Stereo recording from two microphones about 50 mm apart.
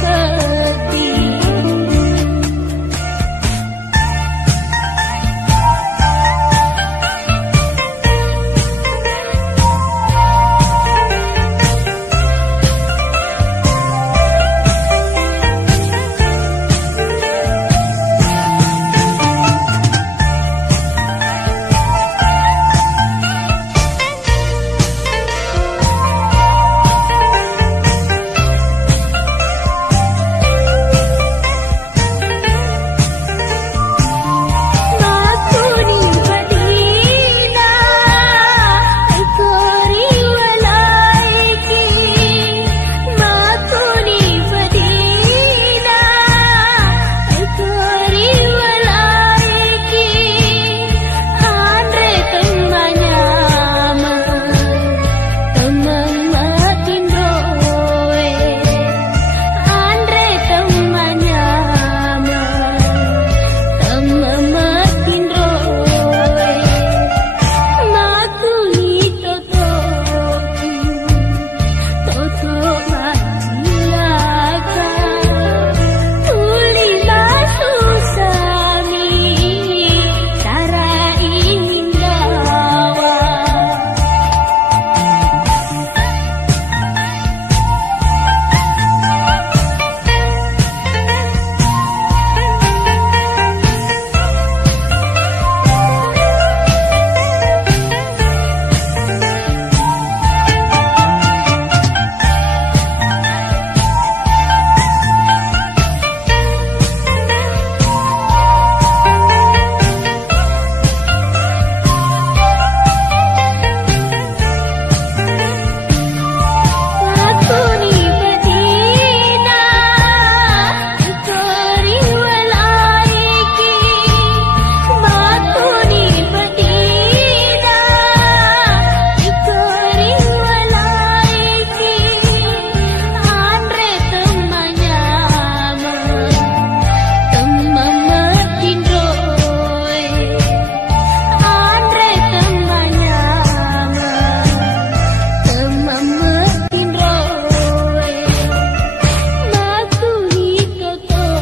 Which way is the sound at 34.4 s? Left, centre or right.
Right.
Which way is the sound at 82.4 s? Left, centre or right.
Right.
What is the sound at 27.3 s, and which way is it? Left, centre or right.
Music, right.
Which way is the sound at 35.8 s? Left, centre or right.
Right.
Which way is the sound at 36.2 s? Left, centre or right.
Right.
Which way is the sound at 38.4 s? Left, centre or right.
Right.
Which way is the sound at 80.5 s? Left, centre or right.
Right.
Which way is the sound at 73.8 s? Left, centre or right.
Right.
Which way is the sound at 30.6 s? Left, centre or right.
Right.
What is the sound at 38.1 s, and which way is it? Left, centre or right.
Music, right.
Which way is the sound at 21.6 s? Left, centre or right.
Right.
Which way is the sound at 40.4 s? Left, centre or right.
Right.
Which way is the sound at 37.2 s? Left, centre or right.
Right.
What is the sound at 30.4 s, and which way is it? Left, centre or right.
Music, right.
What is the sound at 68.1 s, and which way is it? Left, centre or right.
Music, right.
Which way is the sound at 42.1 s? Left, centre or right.
Right.